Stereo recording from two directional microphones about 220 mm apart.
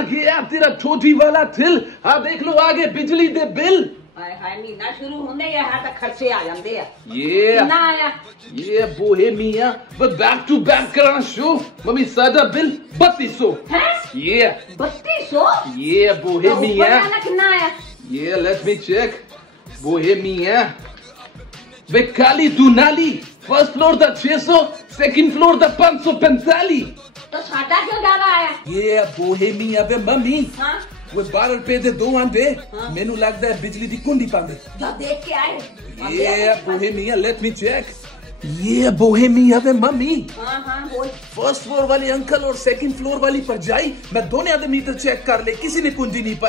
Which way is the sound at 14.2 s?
10° right (ahead or behind).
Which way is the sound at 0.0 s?
15° right (ahead or behind).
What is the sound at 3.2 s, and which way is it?
A man's voice, 45° left (ahead or behind).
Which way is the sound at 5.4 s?
15° right (ahead or behind).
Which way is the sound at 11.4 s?
25° left (ahead or behind).